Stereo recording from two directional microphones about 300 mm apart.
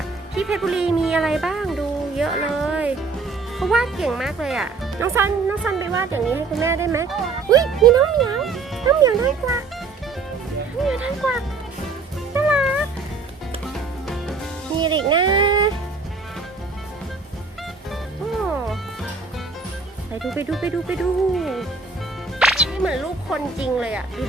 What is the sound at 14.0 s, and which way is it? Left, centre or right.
Music, centre.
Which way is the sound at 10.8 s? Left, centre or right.
Centre.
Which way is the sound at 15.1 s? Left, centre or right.
Centre.